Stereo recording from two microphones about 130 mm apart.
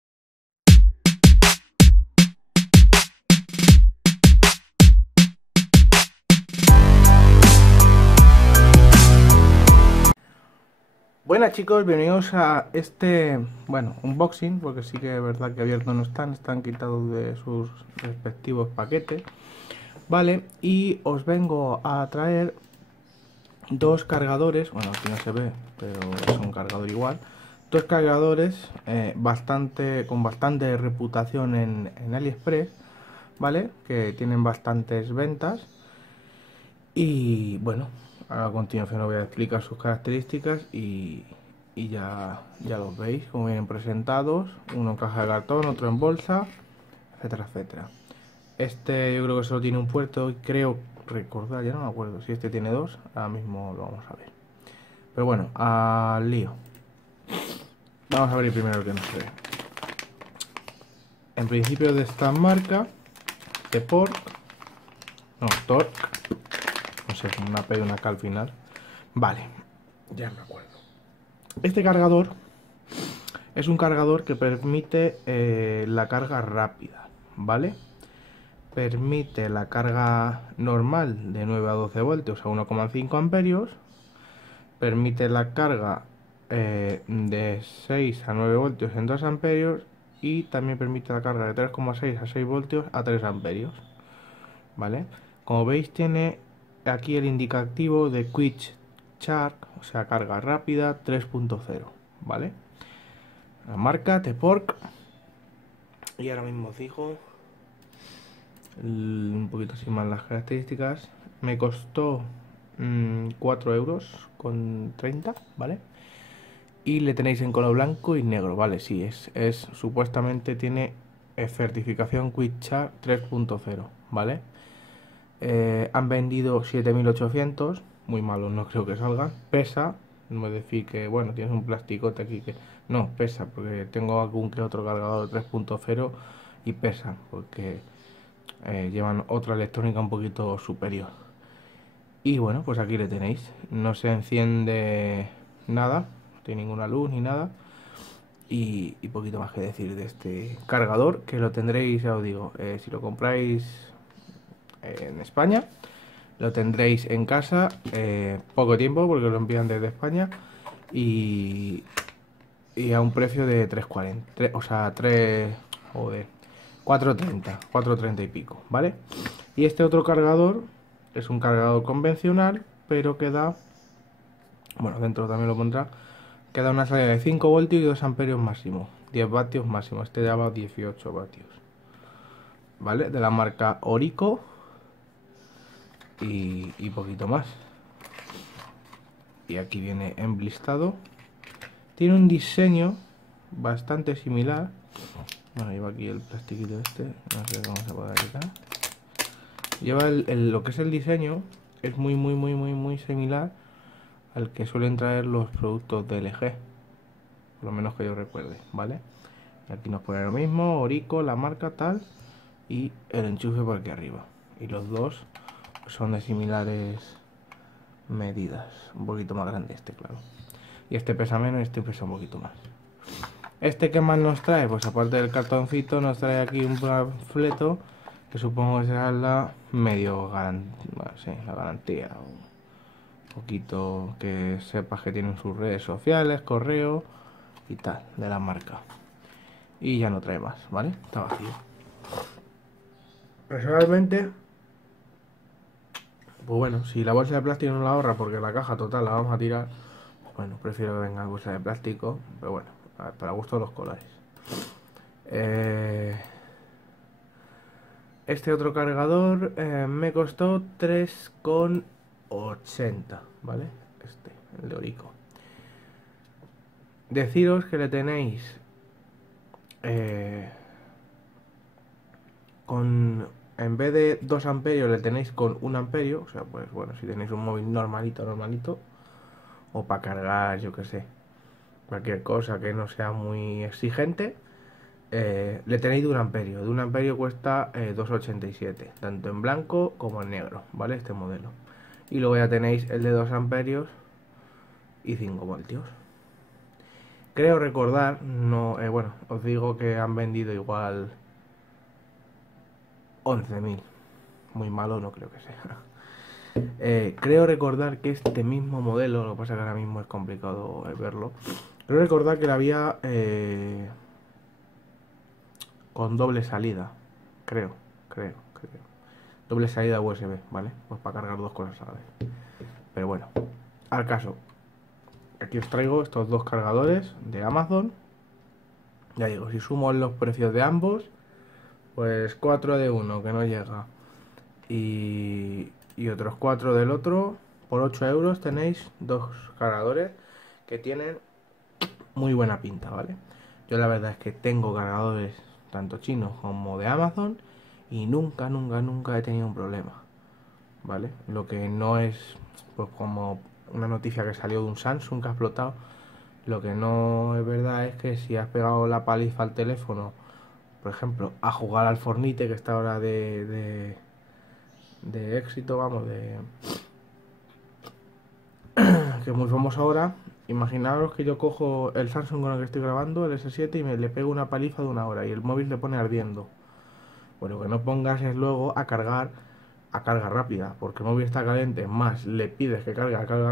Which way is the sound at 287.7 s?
10° left (ahead or behind).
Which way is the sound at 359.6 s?
35° left (ahead or behind).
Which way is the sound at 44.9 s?
35° left (ahead or behind).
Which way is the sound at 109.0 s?
50° left (ahead or behind).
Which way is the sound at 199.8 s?
40° left (ahead or behind).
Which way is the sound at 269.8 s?
15° left (ahead or behind).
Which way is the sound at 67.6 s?
40° left (ahead or behind).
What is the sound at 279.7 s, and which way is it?
Speech, 20° left (ahead or behind).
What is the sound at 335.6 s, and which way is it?
Speech, 15° left (ahead or behind).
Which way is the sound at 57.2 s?
45° left (ahead or behind).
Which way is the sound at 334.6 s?
20° left (ahead or behind).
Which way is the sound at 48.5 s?
35° left (ahead or behind).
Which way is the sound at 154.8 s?
40° left (ahead or behind).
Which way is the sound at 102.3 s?
45° left (ahead or behind).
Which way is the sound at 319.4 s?
25° left (ahead or behind).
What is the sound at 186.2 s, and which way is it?
Speech, 40° left (ahead or behind).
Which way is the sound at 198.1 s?
Centre (ahead or behind).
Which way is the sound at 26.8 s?
30° left (ahead or behind).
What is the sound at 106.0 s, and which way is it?
Speech, 55° left (ahead or behind).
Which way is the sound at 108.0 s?
60° left (ahead or behind).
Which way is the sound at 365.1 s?
30° left (ahead or behind).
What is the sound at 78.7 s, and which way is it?
Speech, 35° left (ahead or behind).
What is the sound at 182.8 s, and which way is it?
Speech, 40° left (ahead or behind).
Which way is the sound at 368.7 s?
30° left (ahead or behind).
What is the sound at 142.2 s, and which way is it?
Speech, 35° left (ahead or behind).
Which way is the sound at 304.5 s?
35° left (ahead or behind).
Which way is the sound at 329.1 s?
25° left (ahead or behind).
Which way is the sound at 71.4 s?
45° left (ahead or behind).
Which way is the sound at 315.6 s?
25° left (ahead or behind).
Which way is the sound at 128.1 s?
45° left (ahead or behind).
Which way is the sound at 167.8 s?
35° left (ahead or behind).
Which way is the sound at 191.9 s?
40° left (ahead or behind).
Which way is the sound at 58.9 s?
Centre (ahead or behind).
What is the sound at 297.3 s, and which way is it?
Speech, 20° left (ahead or behind).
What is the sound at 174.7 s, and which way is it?
Speech, 45° left (ahead or behind).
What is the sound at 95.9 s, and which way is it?
Speech, 40° left (ahead or behind).